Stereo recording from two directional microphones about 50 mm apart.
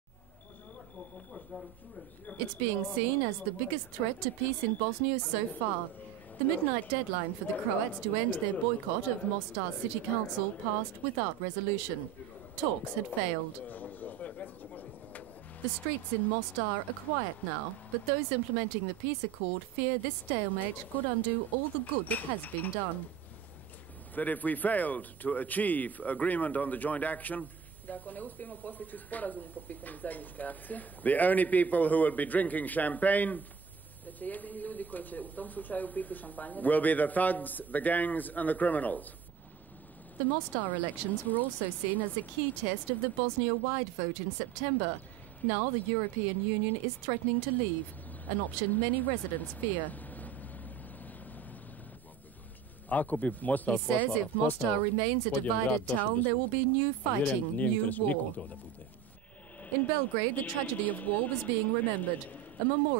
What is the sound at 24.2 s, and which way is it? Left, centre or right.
Speech, left.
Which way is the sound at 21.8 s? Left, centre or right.
Left.